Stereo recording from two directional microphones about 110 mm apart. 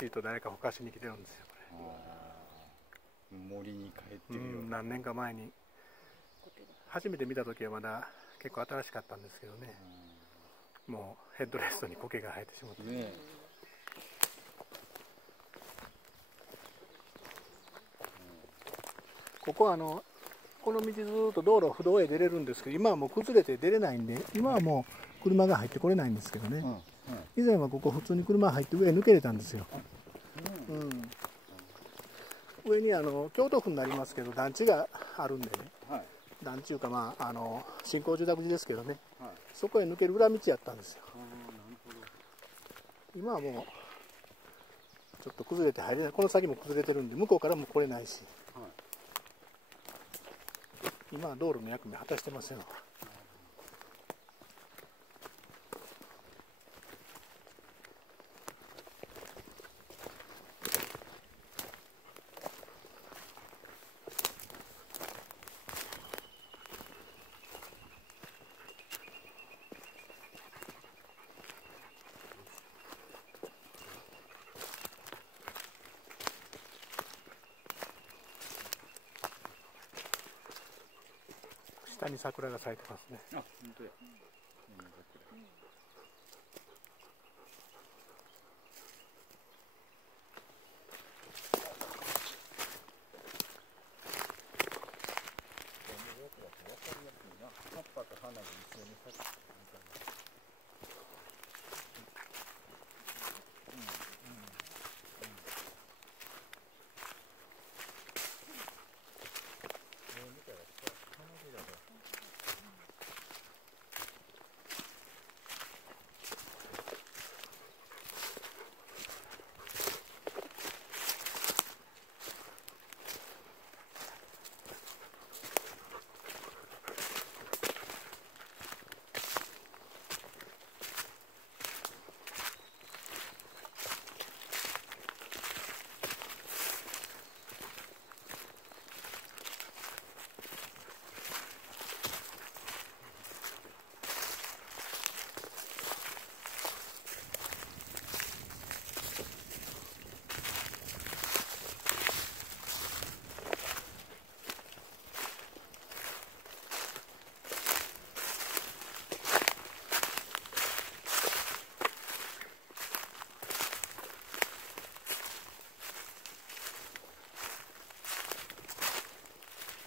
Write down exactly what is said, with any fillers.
っていうと誰かほかしに来てるんですよこれ。森に帰ってるような、うん、何年か前に初めて見た時はまだ結構新しかったんですけどね、うん、もうヘッドレストに苔が生えてしまってね。ここはあのこの道ずっと道路不動へ出れるんですけど、今はもう崩れて出れないんで、今はもう車が入ってこれないんですけどね、うんうん、以前はここ普通に車が入って上抜けれたんですよ、うんうん、上にあの京都府になりますけど団地があるんでね、はい、団地いうかまああの新興住宅地ですけどね、はい、そこへ抜ける裏道やったんですよ。今はもうちょっと崩れて入れない、この先も崩れてるんで向こうからも来れないし、はい、今は道路の役目果たしてませんわ。下に桜が咲いてますね。あ、本当や。葉っぱと花が一緒に咲くみたいな。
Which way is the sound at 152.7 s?
25° left (ahead or behind).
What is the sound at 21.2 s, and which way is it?
Speech, 10° left (ahead or behind).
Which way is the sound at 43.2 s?
35° left (ahead or behind).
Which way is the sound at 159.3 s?
15° left (ahead or behind).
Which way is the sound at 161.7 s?
20° left (ahead or behind).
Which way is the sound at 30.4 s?
15° right (ahead or behind).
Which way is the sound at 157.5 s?
Centre (ahead or behind).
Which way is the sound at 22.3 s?
10° left (ahead or behind).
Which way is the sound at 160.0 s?
Centre (ahead or behind).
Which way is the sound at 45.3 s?
40° left (ahead or behind).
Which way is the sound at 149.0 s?
25° left (ahead or behind).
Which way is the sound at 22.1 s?
30° left (ahead or behind).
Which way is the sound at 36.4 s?
40° left (ahead or behind).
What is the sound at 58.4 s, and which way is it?
Walk, centre (ahead or behind).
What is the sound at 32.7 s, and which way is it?
Speech, 35° left (ahead or behind).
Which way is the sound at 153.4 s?
5° right (ahead or behind).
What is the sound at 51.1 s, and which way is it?
Speech, 35° left (ahead or behind).